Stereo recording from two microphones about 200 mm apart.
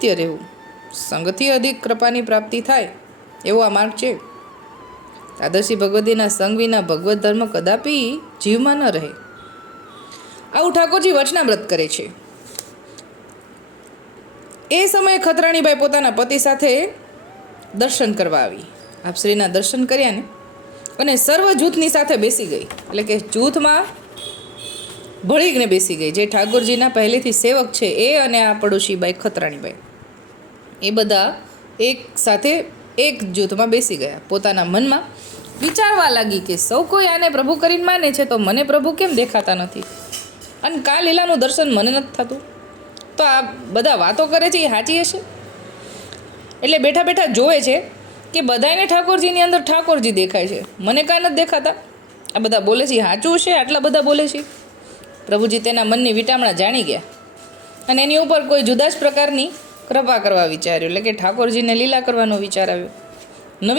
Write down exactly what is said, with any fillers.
સત્ય રહેવું, સંગથી અધિક કૃપાની પ્રાપ્તિ થાય એવો આ માર્ગ છે. તાદર્શી ભગવતીના સંગ વિના ભગવત ધર્મ કદાપી જીવમાં ન રહે. આવું ઠાકોરજી વચનામૃત કરે છે. એ સમયે ખતરાણીબાઈ પોતાના પતિ સાથે દર્શન કરવા આવી. આપશ્રીના દર્શન કર્યા ને અને સર્વ જૂથની સાથે બેસી ગઈ, એટલે કે જૂથમાં ભળીને બેસી ગઈ. જે ઠાકોરજીના પહેલેથી સેવક છે એ અને આ પડોશીબાઈ ખતરાણીબાઈ એ બધા એક સાથે એક જૂથમાં બેસી ગયા. પોતાના મનમાં વિચારવા લાગી કે સૌ કોઈ આને પ્રભુ કરીને માને છે તો મને પ્રભુ કેમ દેખાતા નથી અને કા લીલાનું દર્શન મને નથી થતું, તો આ બધા વાતો કરે છે એ સાચી હશે. એટલે બેઠા બેઠા જોવે છે કે બધાને ઠાકોરજીની અંદર ઠાકોરજી દેખાય છે, મને કાંઈ નથી દેખાતા. આ બધા બોલે છે સાચું છે, આટલા બધા બોલે છે. પ્રભુજી તેના મનની વિટામણા જાણી ગયા અને એની ઉપર કોઈ જુદા જ પ્રકારની કૃપા કરવા વિચાર્યું, એટલે કે ઠાકોરજીને લીલા કરવાનો વિચાર આવ્યો. નવી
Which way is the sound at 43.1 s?
35° right (ahead or behind).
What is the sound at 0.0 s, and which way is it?
Speech, 30° right (ahead or behind).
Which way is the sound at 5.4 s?
30° right (ahead or behind).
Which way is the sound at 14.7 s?
30° right (ahead or behind).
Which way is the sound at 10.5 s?
30° right (ahead or behind).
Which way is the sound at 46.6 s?
35° right (ahead or behind).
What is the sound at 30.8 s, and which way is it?
A woman's voice, 25° right (ahead or behind).